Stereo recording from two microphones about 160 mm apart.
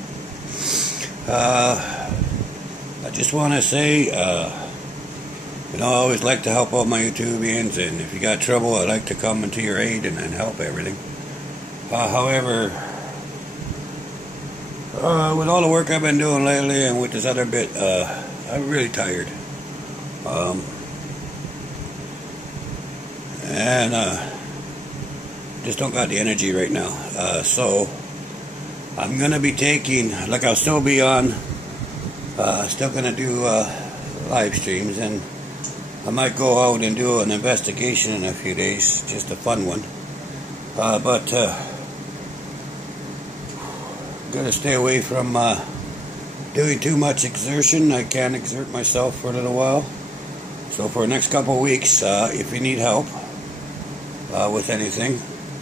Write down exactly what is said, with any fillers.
Uh, I just want to say, uh, you know, I always like to help out my YouTubians, and if you got trouble, I like to come into your aid and, and help everything. Uh, however, uh, with all the work I've been doing lately and with this other bit, uh, I'm really tired. Um, and uh, just don't got the energy right now. Uh, so I'm gonna be taking, like I'll still be on, uh, still gonna do uh, live streams, and I might go out and do an investigation in a few days, just a fun one. Uh, but uh, I'm gonna stay away from uh, doing too much exertion. I can't exert myself for a little while. So for the next couple of weeks, uh, if you need help uh, with anything,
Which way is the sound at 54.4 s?
10° right (ahead or behind).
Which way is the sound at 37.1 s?
10° right (ahead or behind).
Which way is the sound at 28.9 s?
5° right (ahead or behind).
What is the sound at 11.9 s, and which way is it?
Speech, 10° right (ahead or behind).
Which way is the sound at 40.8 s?
10° right (ahead or behind).